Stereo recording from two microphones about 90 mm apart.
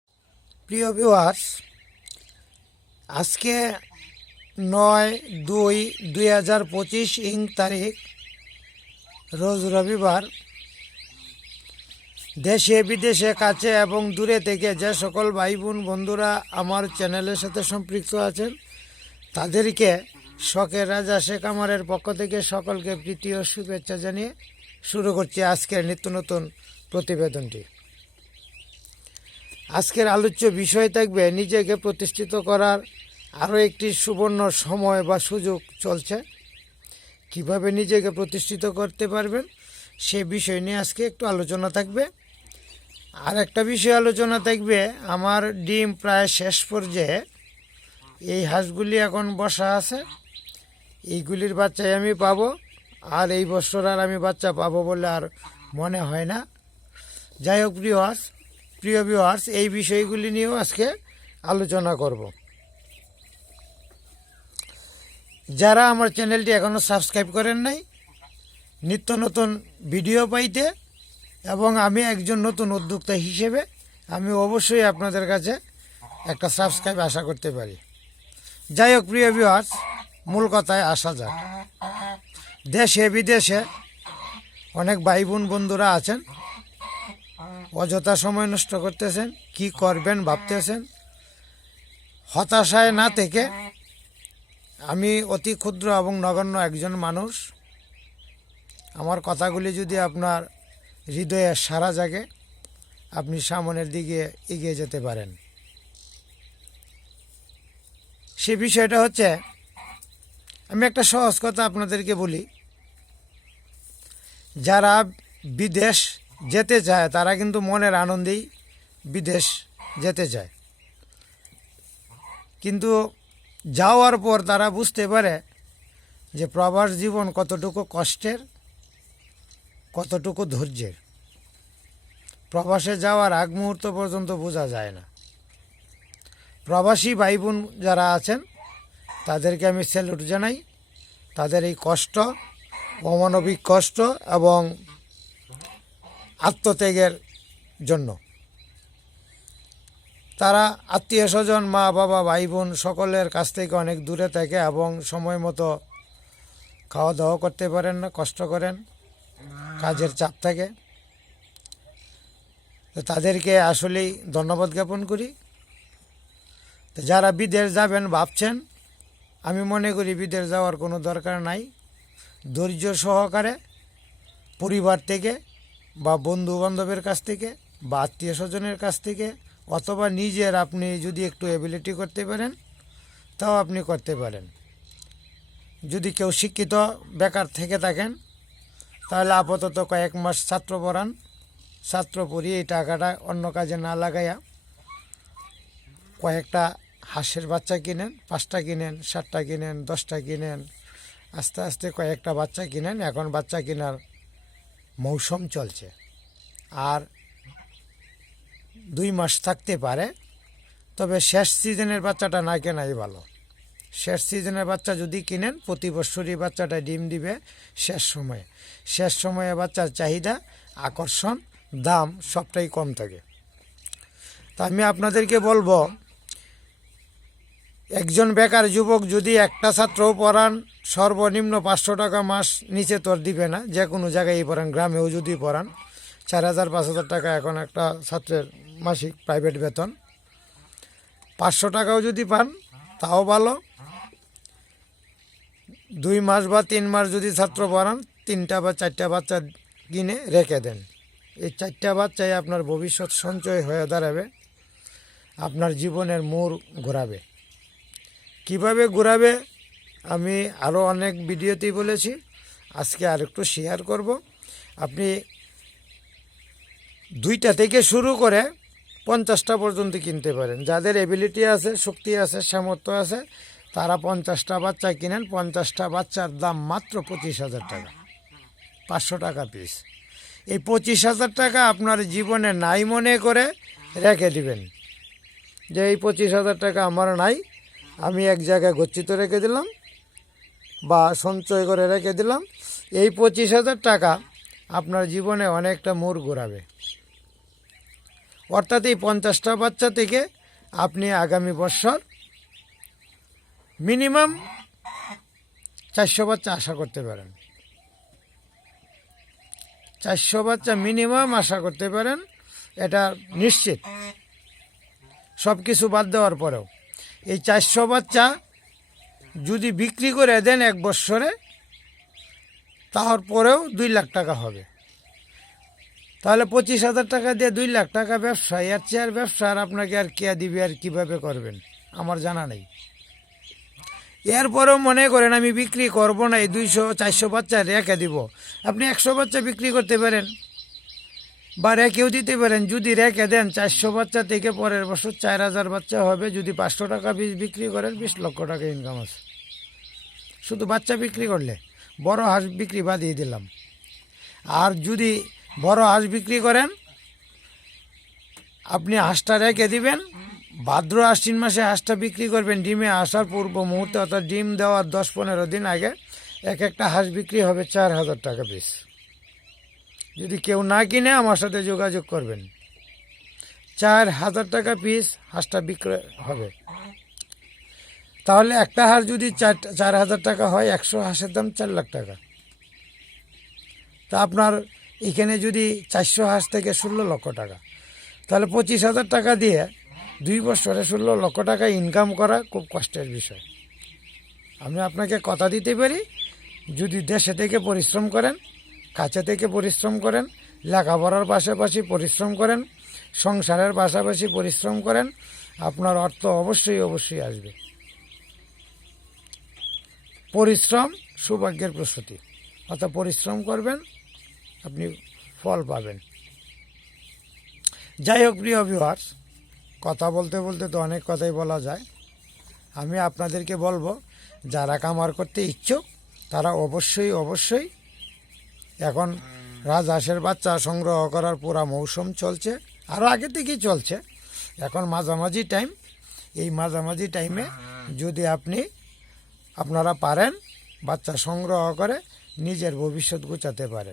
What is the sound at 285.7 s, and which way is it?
Speech, 20° right (ahead or behind).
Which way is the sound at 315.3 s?
15° right (ahead or behind).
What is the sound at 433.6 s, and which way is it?
Speech, 15° right (ahead or behind).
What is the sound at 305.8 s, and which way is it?
Speech, 15° right (ahead or behind).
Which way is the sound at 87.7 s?
5° left (ahead or behind).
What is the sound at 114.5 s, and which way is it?
Speech, centre (ahead or behind).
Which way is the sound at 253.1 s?
Centre (ahead or behind).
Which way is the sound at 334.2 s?
Centre (ahead or behind).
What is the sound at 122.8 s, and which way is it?
A man's voice, 5° right (ahead or behind).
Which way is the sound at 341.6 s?
5° right (ahead or behind).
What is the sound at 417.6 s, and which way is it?
Speech, 15° right (ahead or behind).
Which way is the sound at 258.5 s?
5° right (ahead or behind).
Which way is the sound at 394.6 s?
15° right (ahead or behind).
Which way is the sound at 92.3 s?
Centre (ahead or behind).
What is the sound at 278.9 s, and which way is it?
Speech, 5° right (ahead or behind).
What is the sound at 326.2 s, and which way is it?
A man's voice, 10° right (ahead or behind).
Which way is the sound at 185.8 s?
Centre (ahead or behind).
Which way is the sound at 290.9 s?
30° right (ahead or behind).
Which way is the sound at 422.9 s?
10° right (ahead or behind).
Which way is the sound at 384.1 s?
20° right (ahead or behind).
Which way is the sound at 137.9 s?
5° right (ahead or behind).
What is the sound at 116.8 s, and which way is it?
A man's voice, centre (ahead or behind).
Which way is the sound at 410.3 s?
15° right (ahead or behind).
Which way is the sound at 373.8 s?
15° right (ahead or behind).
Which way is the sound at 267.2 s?
5° right (ahead or behind).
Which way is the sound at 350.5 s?
10° right (ahead or behind).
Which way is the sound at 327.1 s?
10° right (ahead or behind).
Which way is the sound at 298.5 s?
10° right (ahead or behind).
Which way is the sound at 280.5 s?
Centre (ahead or behind).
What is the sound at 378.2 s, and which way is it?
Speech, 20° right (ahead or behind).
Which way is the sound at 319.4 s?
5° right (ahead or behind).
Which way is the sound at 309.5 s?
15° right (ahead or behind).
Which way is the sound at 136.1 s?
5° right (ahead or behind).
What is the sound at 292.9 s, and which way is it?
Speech, 20° right (ahead or behind).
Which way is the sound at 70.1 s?
5° right (ahead or behind).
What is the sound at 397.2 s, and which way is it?
Speech, 15° right (ahead or behind).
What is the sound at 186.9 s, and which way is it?
Speech, centre (ahead or behind).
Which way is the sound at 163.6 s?
Centre (ahead or behind).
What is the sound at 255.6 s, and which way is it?
A man's voice, 15° right (ahead or behind).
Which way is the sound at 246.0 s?
Centre (ahead or behind).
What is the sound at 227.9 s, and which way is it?
Speech, centre (ahead or behind).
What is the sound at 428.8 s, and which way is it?
Speech, 5° right (ahead or behind).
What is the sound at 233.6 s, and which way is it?
A man's voice, 10° right (ahead or behind).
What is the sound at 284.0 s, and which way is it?
Speech, 10° right (ahead or behind).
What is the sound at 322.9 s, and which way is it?
Speech, 5° right (ahead or behind).